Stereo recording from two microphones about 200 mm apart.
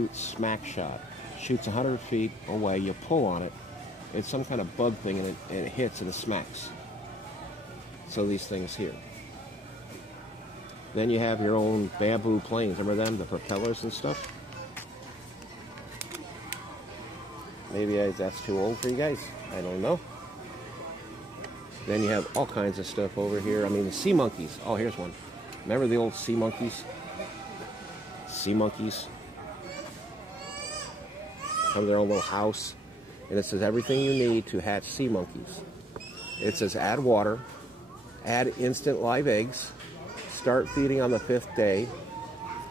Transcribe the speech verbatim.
Smack shot. Shoots one hundred feet away, you pull on it, it's some kind of bug thing, and it, and it hits and it smacks. So these things here. Then you have your own bamboo planes. Remember them? The propellers and stuff? Maybe I, that's too old for you guys. I don't know. Then you have all kinds of stuff over here. I mean, the sea monkeys. Oh, here's one. Remember the old sea monkeys? Sea monkeys. Come to their own little house. And it says everything you need to hatch sea monkeys. It says add water, add instant live eggs, start feeding on the fifth day,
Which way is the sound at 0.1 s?
35° left (ahead or behind).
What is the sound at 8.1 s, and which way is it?
Speech, 35° left (ahead or behind).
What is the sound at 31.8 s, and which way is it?
Speech, 30° left (ahead or behind).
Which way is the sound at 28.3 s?
30° left (ahead or behind).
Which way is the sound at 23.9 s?
Centre (ahead or behind).